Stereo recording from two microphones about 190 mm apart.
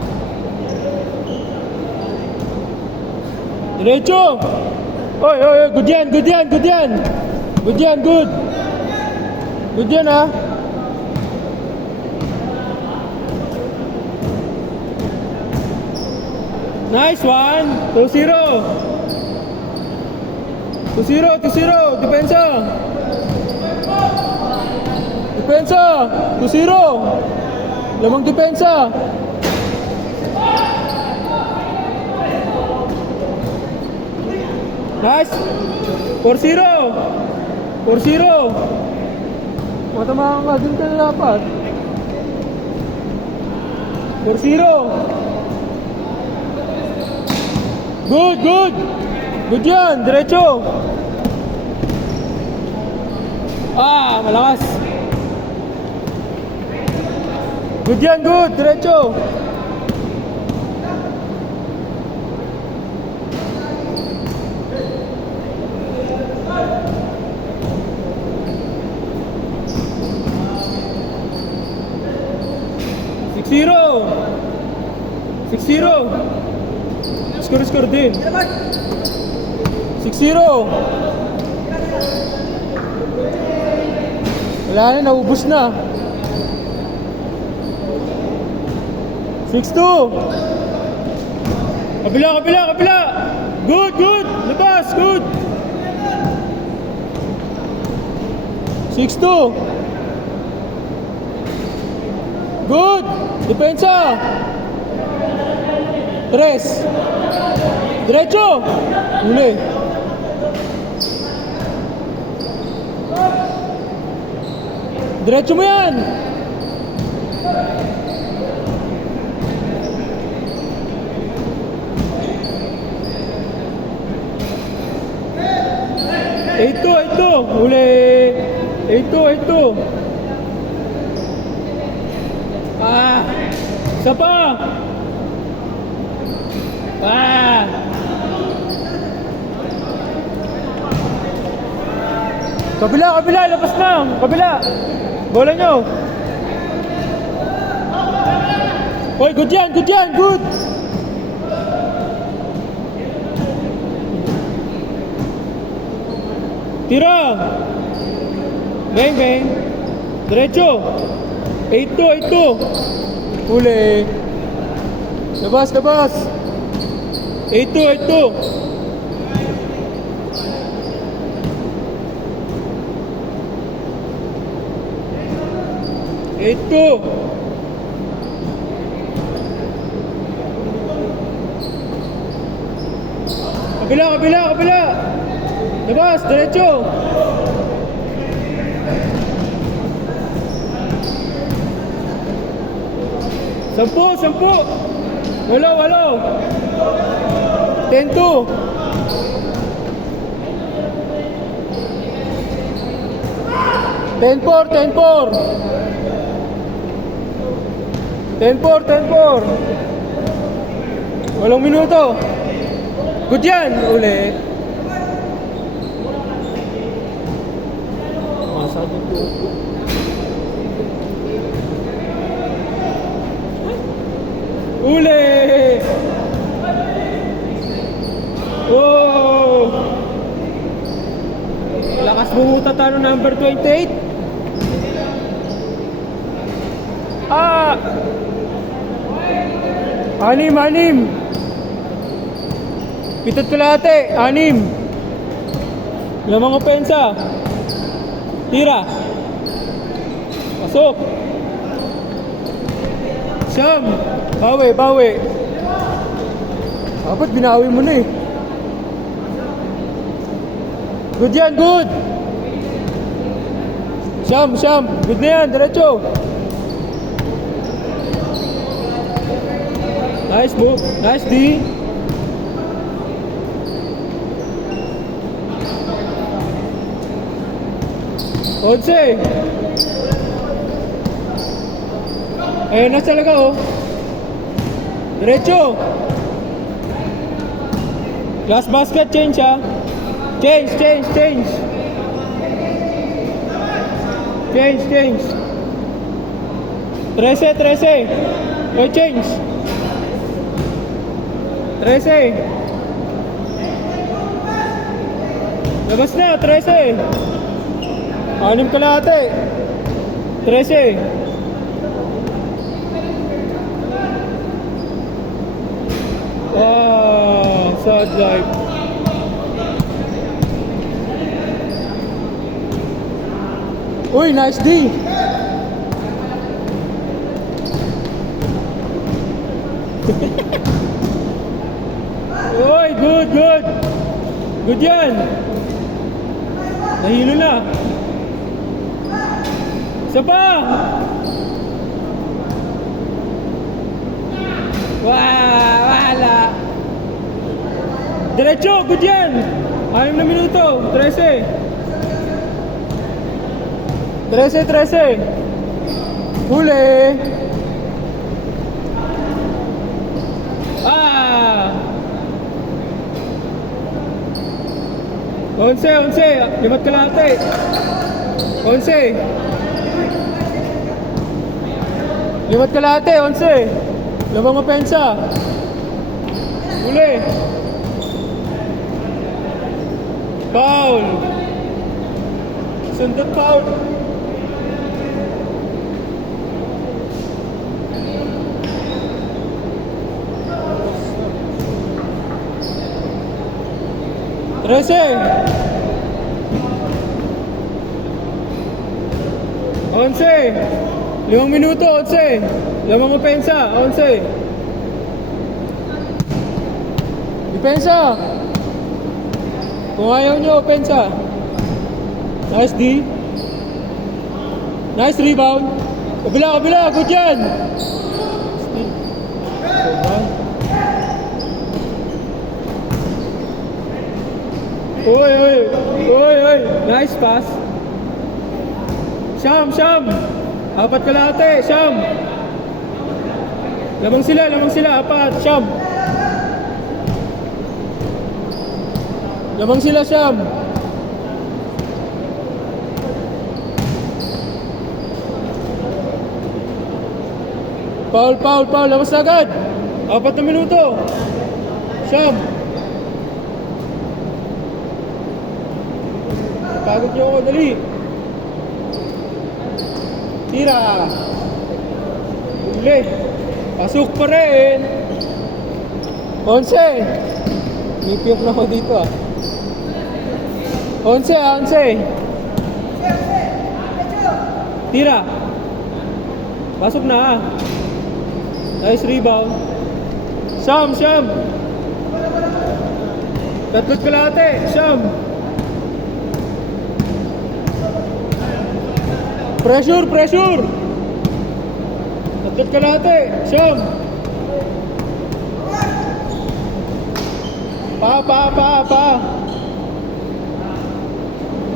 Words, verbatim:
Diretso! Oy, oy, oy, good yan, good yan, good yan! Good yan, good! Good yan, ha? Nice one! two zero! two zero, two zero! Depensa! Depensa! two zero! Lamang depensa! Nice! four zero! four zero! Matamaan ka din ka na dapat. four zero! Good, good! Good yan! Diretso! Ah! Malakas! Good yan, good! Diretso! six zero! six zero! Score, score din! six zero! Wala na, naubos na! six two! Kabila, kabila, kabila! Good, good! Labas, good! six two! Good! Depensa! Tres! Diretso! Uli! Diretso mo yan! eight two, eight two! Uli! eight two, eight two! Ah! Isa pa! Ah! Kabila, kabila! Labas na! Kabila! Bola nyo! Oy, good yan! Good yan! Good! Tira! Bang, bang! Diretso! eight two, eight two! Huli! Labas, labas! eight two, eight two! eight two! Kabila, kabila, kabila! Labas, diretso! Sampu, sampu! Walo, walo! ten two! ten four, ten four! ten four, ten four! Walong minuto! Good yan! Uli! Masabi ko. Uli! Oh! Lakas bumuta talo number twenty-eight. Ah! Anim, anim! Pitot kalahati, anim! Lamang opensa. Tira! Pasok! Sam! Bawi, bawi! Dapat binawi mo na eh. Good yan, good! Sam, Sam! Good na yan, diretso! Nice move, nice D! Onse! Ayun na talaga oh. Diretso! Last basket, change ha. Change, change, change. Change, change. Trece, trece. Oh, change. Trece. Labas na, trece. Anim kalahati. Trece. Wow, sad life. Uy, nice D. Uy, good, good. Good yan. Nahilo na. Isa pa. Wow, wala. Diretso, good yan. Anim na minuto, trece. Trece, trece. Huli. Ah. Onse, onse. Limat kalahati. Onse. Limat kalahati, onse. Labang mapensa. Huli. Foul. Sundot foul. Trece. Onse. Limang minuto, onse. Lamang opensa, onse. Depensa. Kung ayaw nyo, opensa. Nice D. Nice rebound. Kabila, kabila, good yan. Uy, uy, uy, uy. Nice pass. Sham, Sham. Apat kalahati, Sham. Lamang sila, lamang sila, apat, Sham. Lamang sila, Sham. Foul, foul, foul, labas na agad. Apat na minuto. Sham. Pagod niyo ako, dali. Tira. Uli. Pasok pa rin. Onse. Nipiyok na ako dito ah. Onse ah, onse. Tira. Pasok na ah. Nice rebound. Sham, Sham. Tatlot kalahati, Sham. Pressure, pressure. Tatlot kalahati, Sham. Pa, pa, pa, pa.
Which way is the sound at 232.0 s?
55° left (ahead or behind).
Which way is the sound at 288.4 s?
40° left (ahead or behind).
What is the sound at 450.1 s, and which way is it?
Speech, 40° right (ahead or behind).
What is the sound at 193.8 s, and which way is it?
Speech, 55° left (ahead or behind).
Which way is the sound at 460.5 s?
50° right (ahead or behind).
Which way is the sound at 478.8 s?
50° left (ahead or behind).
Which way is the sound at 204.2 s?
25° right (ahead or behind).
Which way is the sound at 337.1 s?
50° left (ahead or behind).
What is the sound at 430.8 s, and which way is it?
A man's voice, 60° left (ahead or behind).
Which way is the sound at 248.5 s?
35° left (ahead or behind).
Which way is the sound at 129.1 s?
50° left (ahead or behind).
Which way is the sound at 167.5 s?
40° right (ahead or behind).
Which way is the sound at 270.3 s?
50° left (ahead or behind).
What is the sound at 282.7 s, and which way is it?
A woman's voice, 40° right (ahead or behind).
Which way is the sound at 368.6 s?
65° left (ahead or behind).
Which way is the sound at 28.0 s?
25° right (ahead or behind).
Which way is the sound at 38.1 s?
55° left (ahead or behind).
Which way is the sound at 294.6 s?
55° left (ahead or behind).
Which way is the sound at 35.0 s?
45° left (ahead or behind).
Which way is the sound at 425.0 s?
55° left (ahead or behind).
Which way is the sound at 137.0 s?
45° left (ahead or behind).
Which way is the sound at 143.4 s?
10° right (ahead or behind).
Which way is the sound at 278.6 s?
55° left (ahead or behind).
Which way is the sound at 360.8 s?
55° left (ahead or behind).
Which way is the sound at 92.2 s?
45° left (ahead or behind).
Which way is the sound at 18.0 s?
55° left (ahead or behind).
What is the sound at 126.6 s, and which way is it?
Basketball bounce, 55° left (ahead or behind).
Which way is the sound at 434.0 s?
60° left (ahead or behind).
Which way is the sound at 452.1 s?
45° right (ahead or behind).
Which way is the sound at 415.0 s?
30° right (ahead or behind).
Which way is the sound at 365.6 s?
60° left (ahead or behind).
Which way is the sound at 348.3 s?
50° left (ahead or behind).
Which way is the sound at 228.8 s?
50° left (ahead or behind).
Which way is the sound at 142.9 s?
20° right (ahead or behind).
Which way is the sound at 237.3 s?
10° right (ahead or behind).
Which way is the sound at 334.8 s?
50° left (ahead or behind).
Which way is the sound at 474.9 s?
50° left (ahead or behind).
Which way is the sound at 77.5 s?
60° left (ahead or behind).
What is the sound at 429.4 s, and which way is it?
Speech, 60° left (ahead or behind).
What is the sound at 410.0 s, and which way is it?
Speech, 30° right (ahead or behind).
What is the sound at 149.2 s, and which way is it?
A man's voice, 35° left (ahead or behind).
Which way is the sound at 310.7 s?
50° left (ahead or behind).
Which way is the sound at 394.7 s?
30° right (ahead or behind).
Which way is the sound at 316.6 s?
55° left (ahead or behind).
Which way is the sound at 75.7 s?
65° left (ahead or behind).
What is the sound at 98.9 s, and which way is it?
Speech, 30° right (ahead or behind).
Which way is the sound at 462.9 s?
45° right (ahead or behind).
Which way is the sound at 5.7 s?
35° right (ahead or behind).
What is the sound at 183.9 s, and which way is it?
A man's voice, 45° right (ahead or behind).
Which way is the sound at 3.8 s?
30° right (ahead or behind).